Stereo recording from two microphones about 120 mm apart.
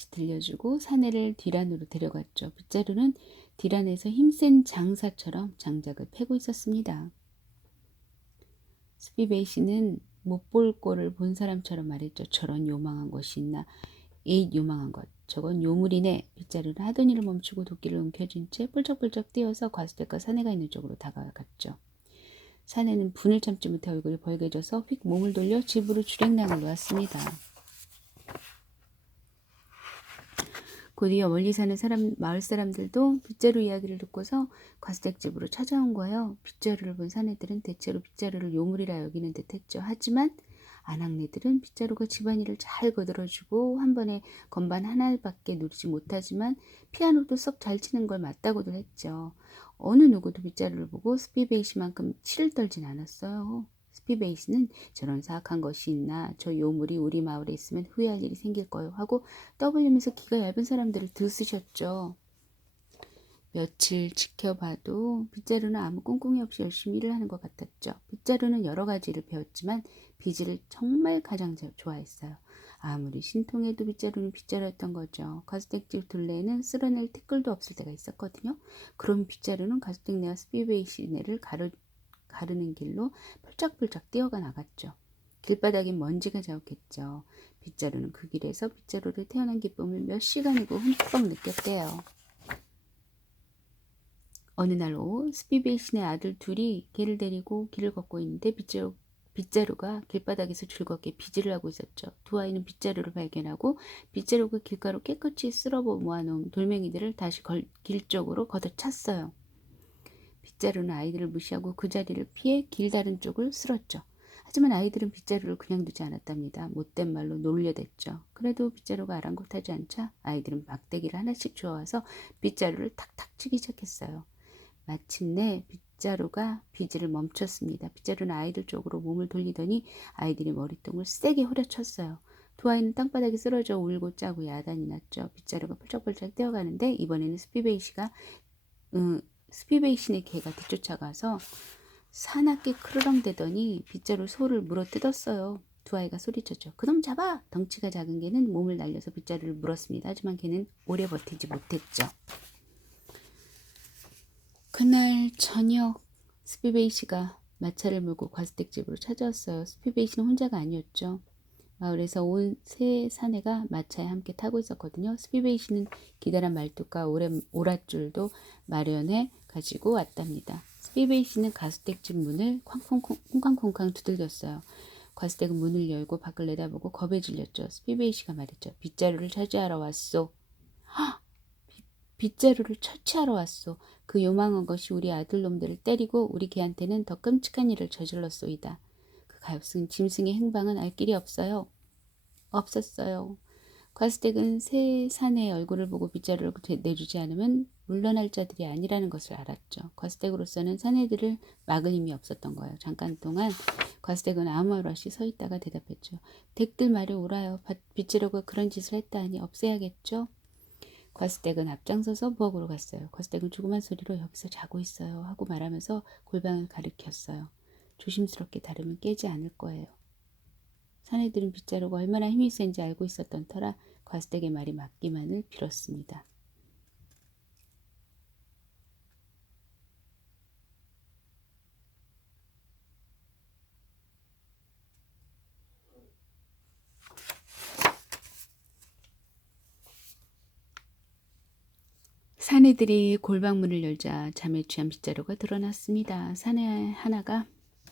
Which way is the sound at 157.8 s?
35° right (ahead or behind).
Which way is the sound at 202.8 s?
45° right (ahead or behind).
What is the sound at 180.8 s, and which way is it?
Gasp, 40° right (ahead or behind).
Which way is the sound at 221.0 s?
60° right (ahead or behind).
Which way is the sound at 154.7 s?
45° right (ahead or behind).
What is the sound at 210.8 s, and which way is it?
Speech, 55° right (ahead or behind).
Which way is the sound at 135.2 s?
20° right (ahead or behind).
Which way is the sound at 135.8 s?
25° right (ahead or behind).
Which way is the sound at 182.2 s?
35° right (ahead or behind).